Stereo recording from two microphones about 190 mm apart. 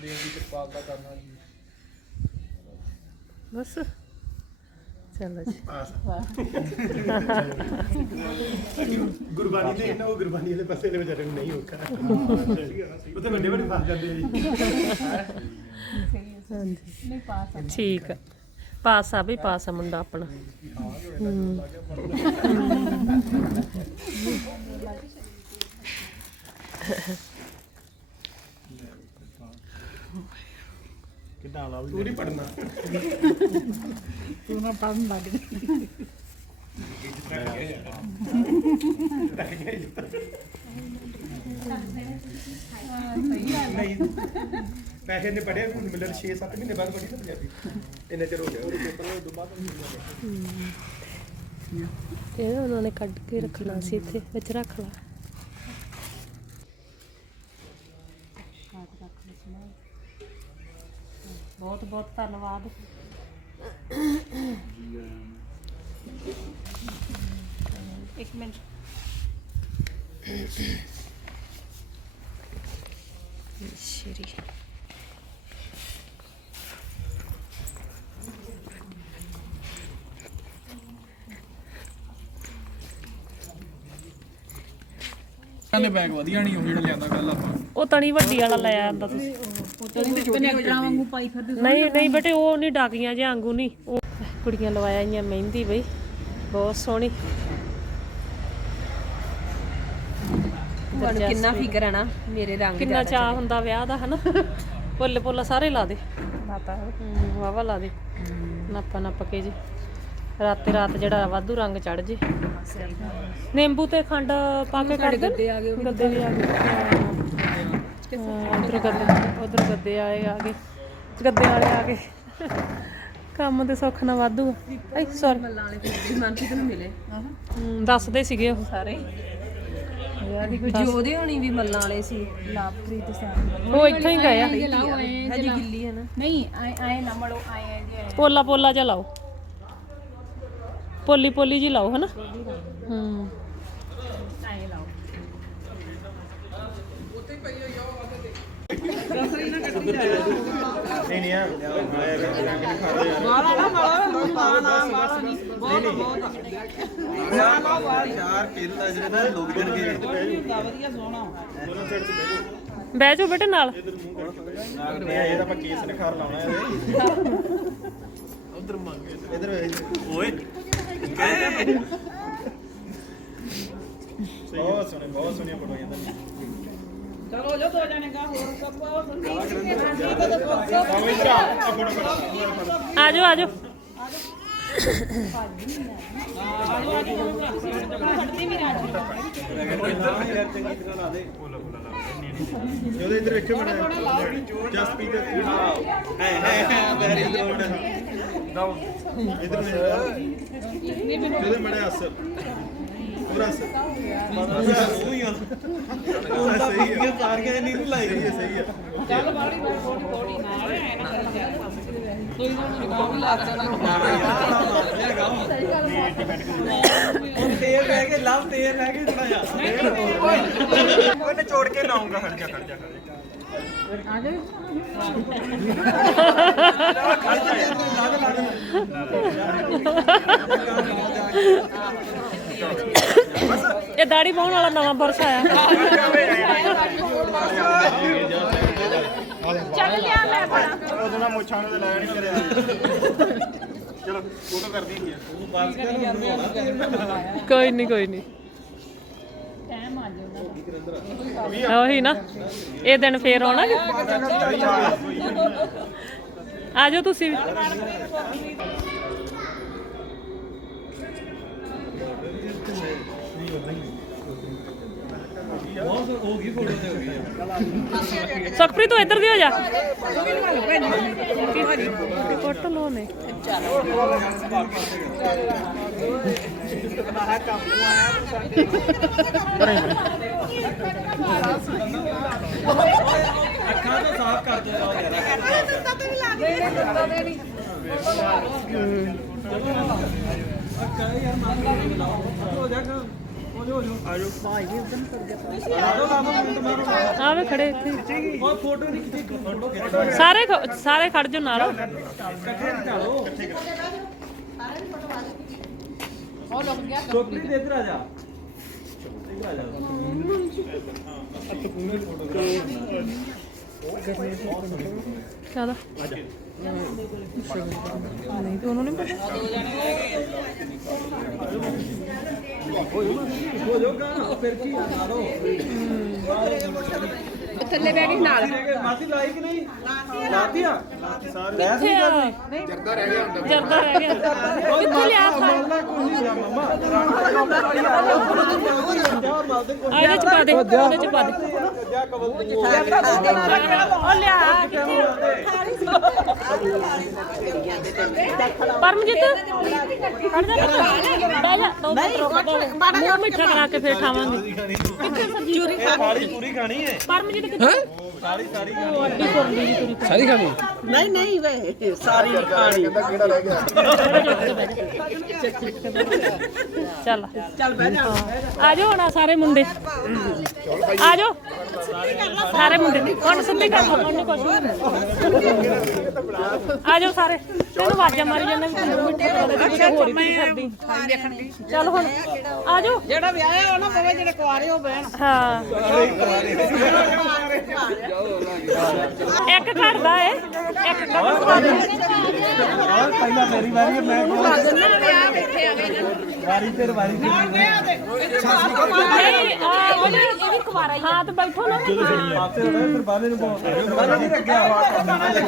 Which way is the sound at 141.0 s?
25° left (ahead or behind).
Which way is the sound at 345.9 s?
10° left (ahead or behind).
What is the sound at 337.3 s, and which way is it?
Speech, centre (ahead or behind).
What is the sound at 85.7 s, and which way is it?
Speech, 50° right (ahead or behind).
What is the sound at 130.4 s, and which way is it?
Speech, 20° right (ahead or behind).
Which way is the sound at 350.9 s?
35° right (ahead or behind).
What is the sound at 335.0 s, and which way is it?
A woman's voice, 55° right (ahead or behind).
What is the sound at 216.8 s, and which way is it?
Cough, 15° right (ahead or behind).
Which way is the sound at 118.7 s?
Centre (ahead or behind).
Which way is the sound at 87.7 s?
10° right (ahead or behind).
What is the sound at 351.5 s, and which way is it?
A woman's voice, 15° right (ahead or behind).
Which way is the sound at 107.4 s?
Centre (ahead or behind).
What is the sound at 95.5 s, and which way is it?
Speech, centre (ahead or behind).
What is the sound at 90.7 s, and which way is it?
Speech, 15° right (ahead or behind).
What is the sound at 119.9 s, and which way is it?
Speech, 5° right (ahead or behind).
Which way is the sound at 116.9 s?
50° left (ahead or behind).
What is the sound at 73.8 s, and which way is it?
Speech, 50° right (ahead or behind).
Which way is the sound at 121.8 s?
15° right (ahead or behind).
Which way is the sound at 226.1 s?
Centre (ahead or behind).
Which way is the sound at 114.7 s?
Centre (ahead or behind).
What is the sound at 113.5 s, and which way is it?
Speech, 5° right (ahead or behind).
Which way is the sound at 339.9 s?
45° right (ahead or behind).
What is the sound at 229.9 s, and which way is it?
Speech, 5° right (ahead or behind).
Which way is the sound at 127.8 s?
5° left (ahead or behind).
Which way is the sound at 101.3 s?
35° right (ahead or behind).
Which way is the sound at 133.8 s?
10° right (ahead or behind).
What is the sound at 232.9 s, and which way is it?
Cough, centre (ahead or behind).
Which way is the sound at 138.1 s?
20° left (ahead or behind).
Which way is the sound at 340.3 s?
60° right (ahead or behind).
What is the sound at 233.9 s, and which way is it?
Speech, 5° left (ahead or behind).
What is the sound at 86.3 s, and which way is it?
Speech, 65° right (ahead or behind).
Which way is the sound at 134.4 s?
60° right (ahead or behind).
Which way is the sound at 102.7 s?
Centre (ahead or behind).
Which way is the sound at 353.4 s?
35° right (ahead or behind).